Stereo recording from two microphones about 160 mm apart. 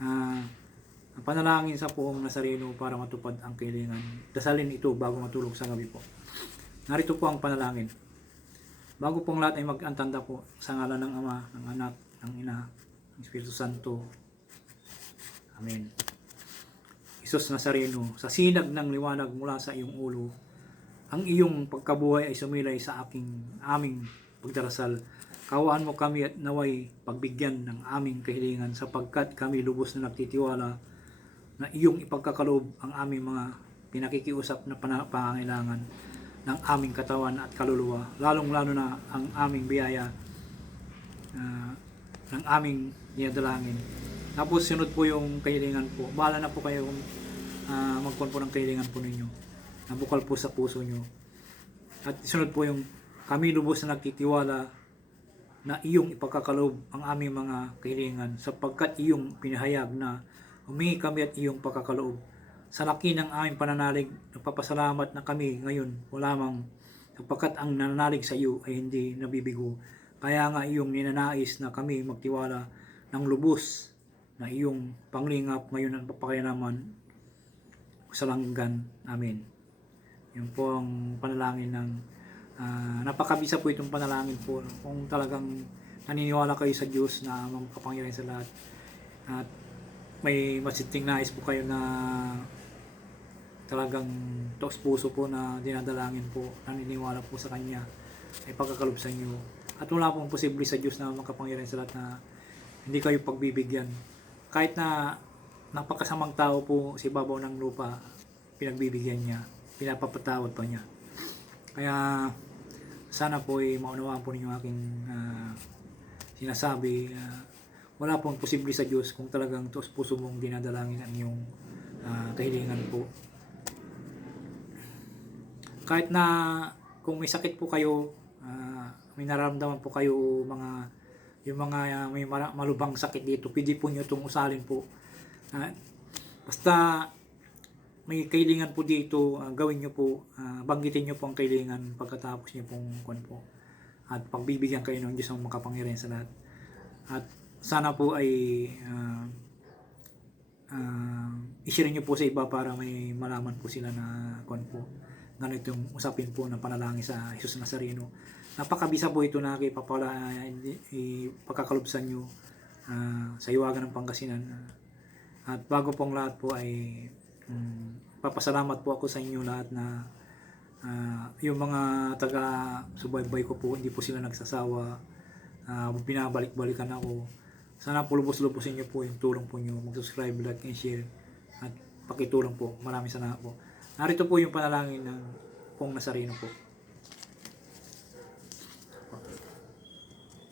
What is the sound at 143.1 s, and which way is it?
Speech, centre (ahead or behind).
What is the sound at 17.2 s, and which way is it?
Speech, 15° right (ahead or behind).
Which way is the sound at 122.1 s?
10° right (ahead or behind).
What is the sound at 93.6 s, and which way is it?
A man's voice, 15° right (ahead or behind).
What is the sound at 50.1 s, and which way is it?
A man's voice, 15° right (ahead or behind).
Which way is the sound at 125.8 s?
10° right (ahead or behind).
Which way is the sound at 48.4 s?
15° right (ahead or behind).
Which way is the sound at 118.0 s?
10° right (ahead or behind).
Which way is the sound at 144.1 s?
15° right (ahead or behind).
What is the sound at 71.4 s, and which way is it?
Speech, 10° right (ahead or behind).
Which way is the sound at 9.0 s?
15° right (ahead or behind).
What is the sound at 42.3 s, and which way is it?
A man's voice, 20° right (ahead or behind).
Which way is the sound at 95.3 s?
15° right (ahead or behind).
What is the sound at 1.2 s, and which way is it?
Speech, 15° right (ahead or behind).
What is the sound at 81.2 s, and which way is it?
Speech, 20° right (ahead or behind).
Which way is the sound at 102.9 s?
15° right (ahead or behind).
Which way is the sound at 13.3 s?
15° right (ahead or behind).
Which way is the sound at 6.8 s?
15° right (ahead or behind).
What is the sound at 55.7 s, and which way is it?
A man's voice, 15° right (ahead or behind).